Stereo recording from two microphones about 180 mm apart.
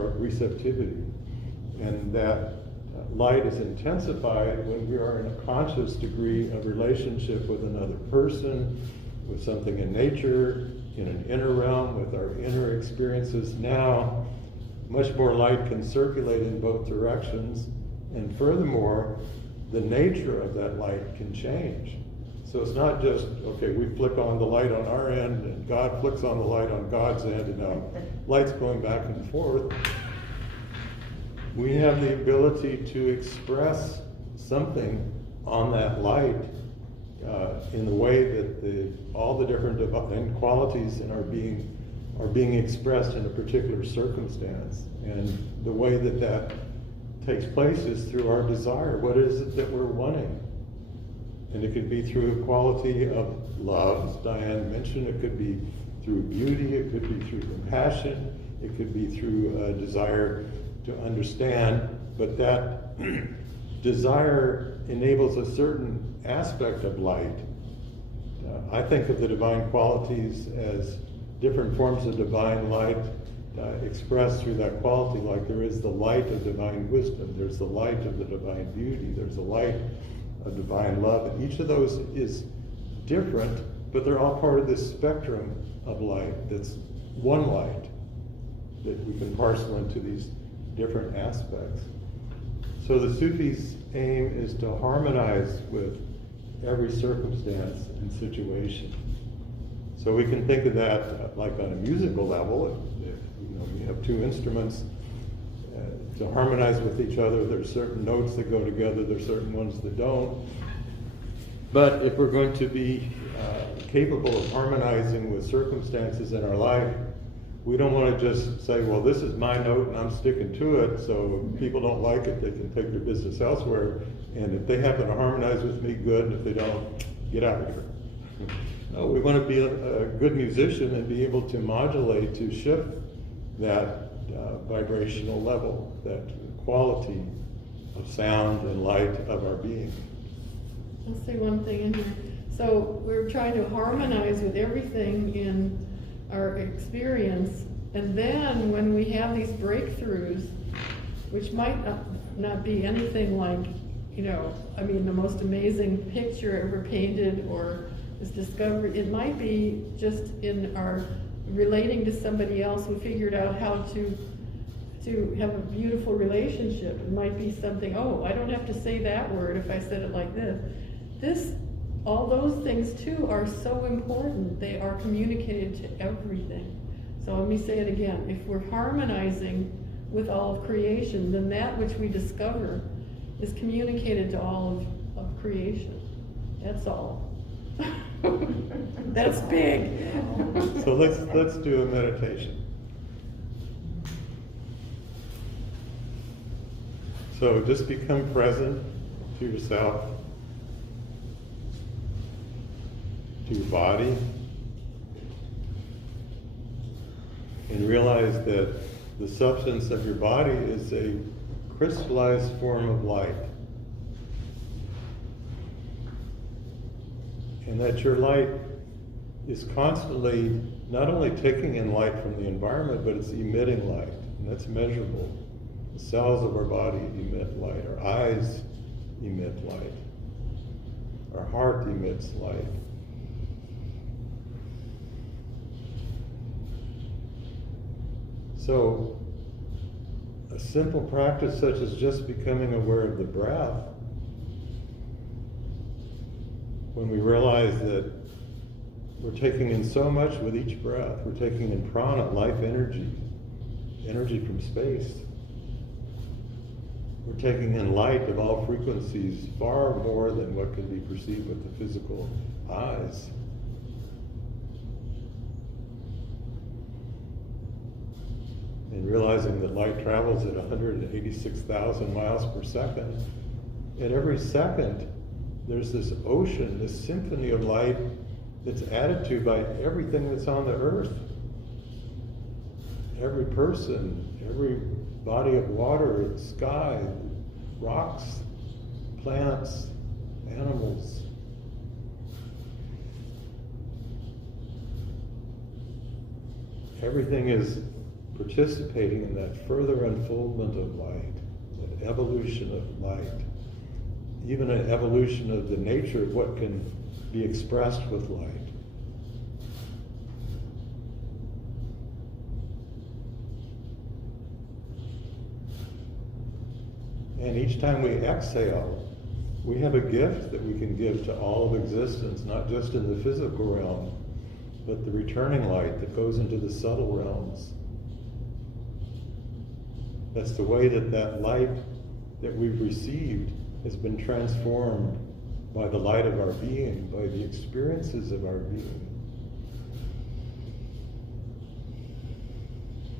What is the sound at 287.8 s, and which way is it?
Speech, 45° left (ahead or behind).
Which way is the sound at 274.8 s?
45° left (ahead or behind).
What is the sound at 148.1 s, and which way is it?
A woman's voice, 50° left (ahead or behind).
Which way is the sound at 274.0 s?
45° left (ahead or behind).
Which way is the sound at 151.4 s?
50° left (ahead or behind).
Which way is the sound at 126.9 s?
45° left (ahead or behind).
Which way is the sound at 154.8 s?
50° left (ahead or behind).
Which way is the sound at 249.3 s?
45° left (ahead or behind).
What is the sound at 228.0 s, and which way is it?
A man's voice, 45° left (ahead or behind).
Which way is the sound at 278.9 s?
45° left (ahead or behind).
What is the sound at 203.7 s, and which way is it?
A man's voice, 45° left (ahead or behind).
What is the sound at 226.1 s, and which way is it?
A man's voice, 45° left (ahead or behind).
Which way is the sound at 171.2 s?
50° left (ahead or behind).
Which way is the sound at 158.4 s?
50° left (ahead or behind).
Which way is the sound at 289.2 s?
45° left (ahead or behind).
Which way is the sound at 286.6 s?
45° left (ahead or behind).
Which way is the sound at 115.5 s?
40° left (ahead or behind).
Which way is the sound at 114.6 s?
45° left (ahead or behind).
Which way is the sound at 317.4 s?
45° left (ahead or behind).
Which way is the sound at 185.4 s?
45° left (ahead or behind).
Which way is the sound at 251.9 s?
45° left (ahead or behind).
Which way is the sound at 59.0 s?
45° left (ahead or behind).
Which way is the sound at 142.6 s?
50° left (ahead or behind).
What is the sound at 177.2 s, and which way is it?
A woman's voice, 50° left (ahead or behind).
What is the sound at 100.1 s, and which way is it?
A man's voice, 45° left (ahead or behind).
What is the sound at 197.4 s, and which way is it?
A man's voice, 45° left (ahead or behind).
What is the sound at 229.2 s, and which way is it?
Music, 45° left (ahead or behind).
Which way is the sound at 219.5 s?
45° left (ahead or behind).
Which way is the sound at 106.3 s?
45° left (ahead or behind).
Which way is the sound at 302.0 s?
45° left (ahead or behind).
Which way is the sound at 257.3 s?
45° left (ahead or behind).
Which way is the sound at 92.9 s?
45° left (ahead or behind).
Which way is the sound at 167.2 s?
45° left (ahead or behind).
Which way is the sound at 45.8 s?
45° left (ahead or behind).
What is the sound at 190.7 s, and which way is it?
A man's voice, 45° left (ahead or behind).